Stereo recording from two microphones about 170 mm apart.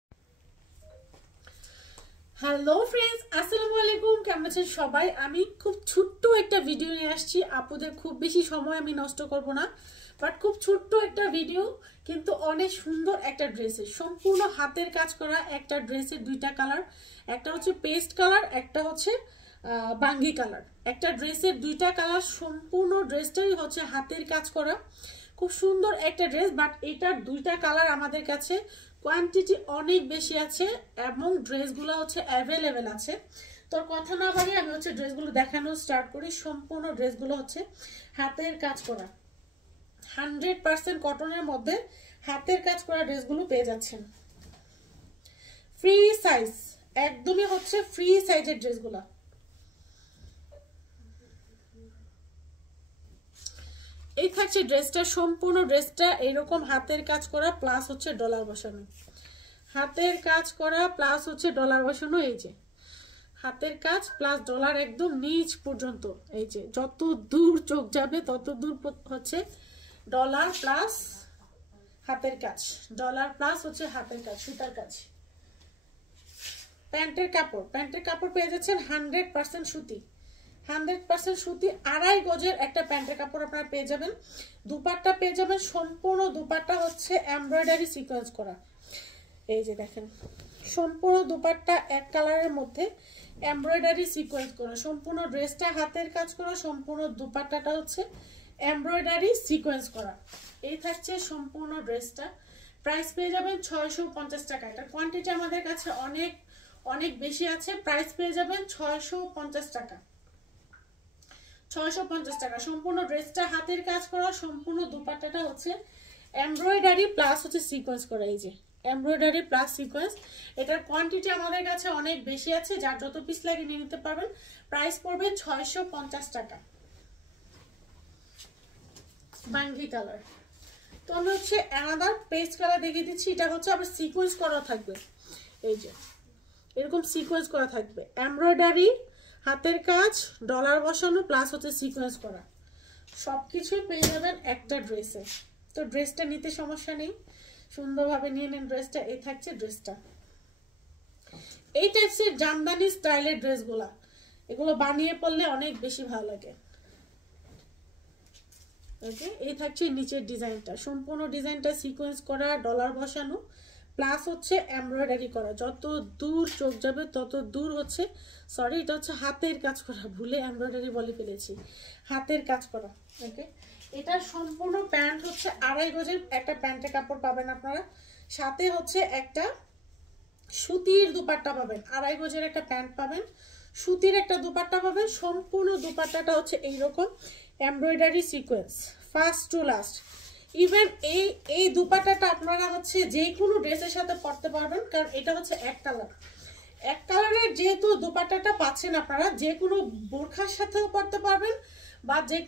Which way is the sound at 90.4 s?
30° right (ahead or behind).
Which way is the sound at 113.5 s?
15° right (ahead or behind).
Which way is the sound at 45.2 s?
25° right (ahead or behind).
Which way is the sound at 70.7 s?
20° right (ahead or behind).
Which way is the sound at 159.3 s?
20° right (ahead or behind).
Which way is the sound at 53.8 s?
25° right (ahead or behind).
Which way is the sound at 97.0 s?
20° right (ahead or behind).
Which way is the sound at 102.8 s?
20° right (ahead or behind).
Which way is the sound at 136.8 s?
25° right (ahead or behind).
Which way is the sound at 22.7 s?
25° right (ahead or behind).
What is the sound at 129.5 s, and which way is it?
A woman's voice, 20° right (ahead or behind).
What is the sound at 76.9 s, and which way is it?
A woman's voice, 25° right (ahead or behind).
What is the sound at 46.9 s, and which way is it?
Speech, 20° right (ahead or behind).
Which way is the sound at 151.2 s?
20° right (ahead or behind).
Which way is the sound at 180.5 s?
20° right (ahead or behind).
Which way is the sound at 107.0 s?
20° right (ahead or behind).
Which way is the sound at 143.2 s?
20° right (ahead or behind).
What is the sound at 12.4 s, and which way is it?
A woman's voice, 20° right (ahead or behind).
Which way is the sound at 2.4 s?
20° right (ahead or behind).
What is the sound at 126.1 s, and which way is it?
A woman's voice, 20° right (ahead or behind).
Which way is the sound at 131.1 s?
20° right (ahead or behind).